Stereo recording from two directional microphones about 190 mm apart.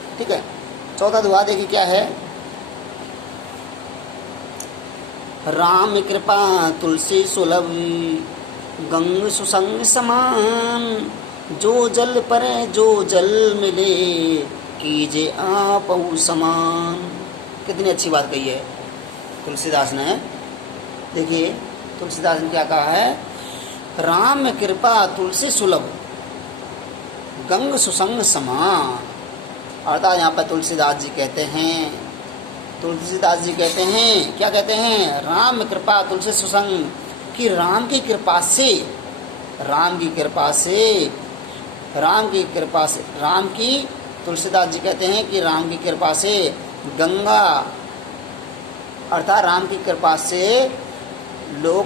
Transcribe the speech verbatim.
ठीक है। चौथा दुआ देखिए क्या है, राम कृपा तुलसी सुलभ गंग सुसंग समान, जो जल पर जो जल मिले कीजे आप समान। कितनी अच्छी बात कही है तुलसीदास ने। देखिए तुलसीदास ने क्या कहा है, राम कृपा तुलसी सुलभ गंग सुसंग समान। अर्थात यहाँ पर तुलसीदास जी कहते हैं, तुलसीदास जी कहते हैं क्या कहते हैं, राम कृपा तुलसी सुसंग, कि राम की कृपा से, राम की कृपा से, राम की कृपा से, राम की, तुलसीदास जी कहते हैं कि राम की कृपा से गंगा, अर्थात राम की कृपा से लोग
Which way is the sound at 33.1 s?
20° right (ahead or behind).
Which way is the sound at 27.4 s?
25° right (ahead or behind).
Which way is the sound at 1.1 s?
20° right (ahead or behind).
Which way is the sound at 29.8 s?
25° right (ahead or behind).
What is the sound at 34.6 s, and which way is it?
Speech, 30° right (ahead or behind).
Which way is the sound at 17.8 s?
25° right (ahead or behind).